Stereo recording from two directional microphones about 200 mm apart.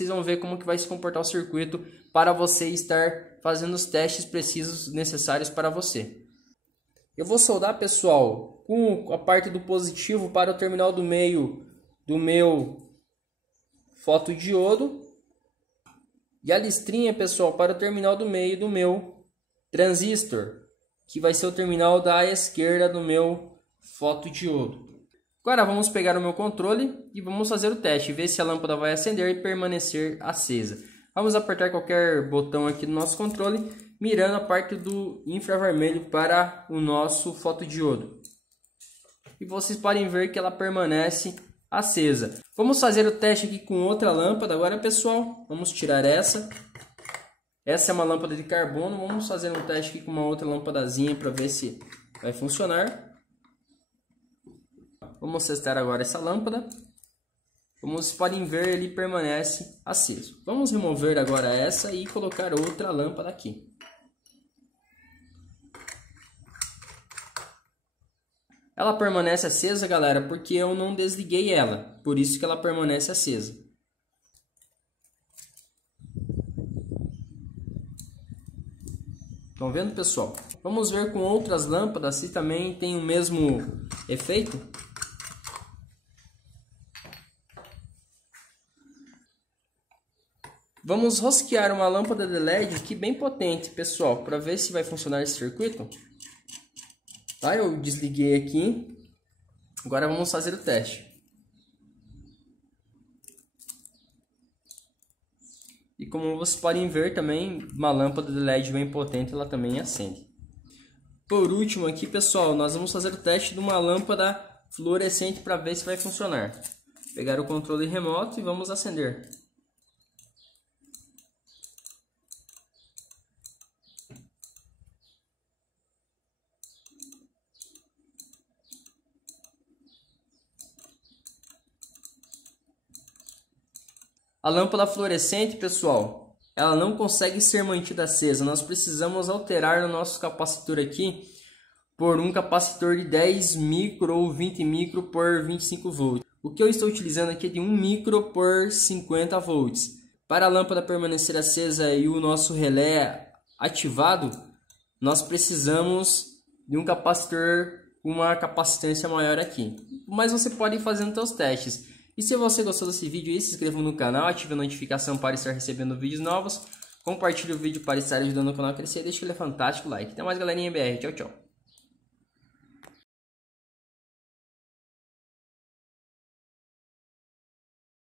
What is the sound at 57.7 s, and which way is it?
Speech, 5° left (ahead or behind).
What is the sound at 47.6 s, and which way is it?
Speech, 10° left (ahead or behind).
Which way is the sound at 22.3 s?
25° right (ahead or behind).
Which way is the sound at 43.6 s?
30° left (ahead or behind).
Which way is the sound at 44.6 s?
30° left (ahead or behind).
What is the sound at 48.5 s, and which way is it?
Speech, 25° left (ahead or behind).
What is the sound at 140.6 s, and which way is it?
Speech, 25° left (ahead or behind).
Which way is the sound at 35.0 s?
10° left (ahead or behind).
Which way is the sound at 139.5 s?
10° left (ahead or behind).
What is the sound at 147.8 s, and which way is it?
Speech, 25° left (ahead or behind).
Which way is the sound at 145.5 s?
25° left (ahead or behind).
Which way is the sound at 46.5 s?
5° right (ahead or behind).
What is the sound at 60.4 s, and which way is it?
Speech, 30° left (ahead or behind).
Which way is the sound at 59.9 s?
15° left (ahead or behind).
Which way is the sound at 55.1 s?
15° left (ahead or behind).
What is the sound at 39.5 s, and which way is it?
Speech, 5° left (ahead or behind).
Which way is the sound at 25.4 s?
10° left (ahead or behind).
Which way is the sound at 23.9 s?
30° right (ahead or behind).